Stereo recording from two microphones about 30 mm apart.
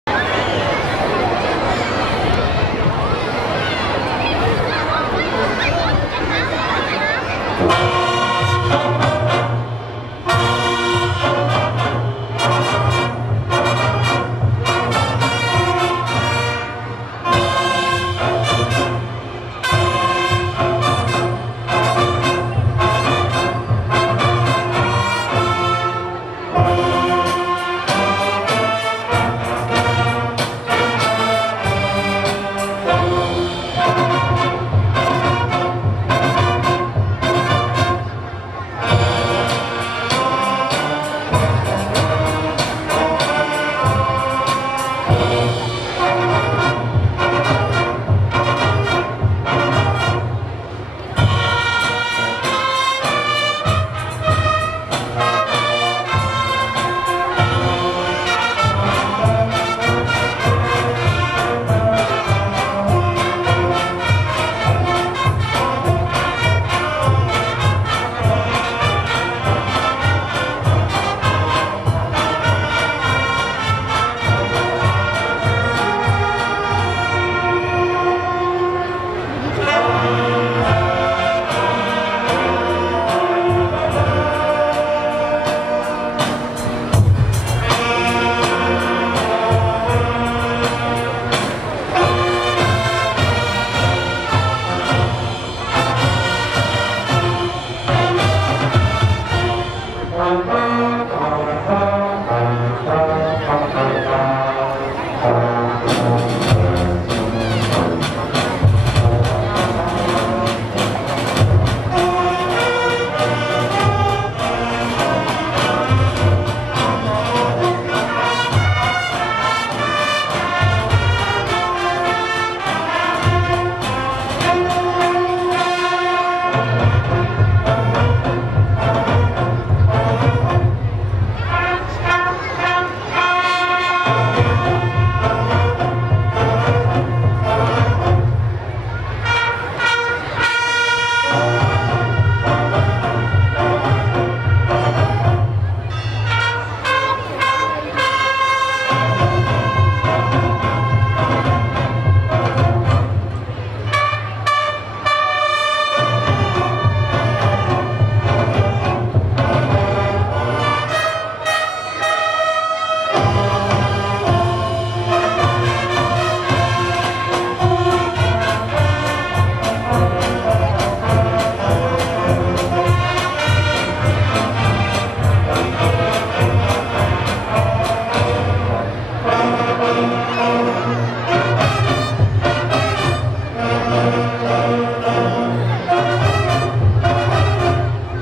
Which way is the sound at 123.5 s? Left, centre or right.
Centre.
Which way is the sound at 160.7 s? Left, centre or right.
Centre.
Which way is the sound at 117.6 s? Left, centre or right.
Centre.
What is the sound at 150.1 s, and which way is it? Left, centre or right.
Music, centre.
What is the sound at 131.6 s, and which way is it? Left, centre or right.
Music, centre.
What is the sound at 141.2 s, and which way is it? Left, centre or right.
Music, centre.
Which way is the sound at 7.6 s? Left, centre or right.
Centre.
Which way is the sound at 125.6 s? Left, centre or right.
Centre.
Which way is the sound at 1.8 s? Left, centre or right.
Centre.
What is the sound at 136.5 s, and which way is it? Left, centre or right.
Music, centre.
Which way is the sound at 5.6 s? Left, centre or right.
Right.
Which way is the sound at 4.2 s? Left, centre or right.
Right.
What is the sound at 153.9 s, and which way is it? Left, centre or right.
Music, centre.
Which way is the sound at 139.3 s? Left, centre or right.
Centre.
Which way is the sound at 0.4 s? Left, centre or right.
Centre.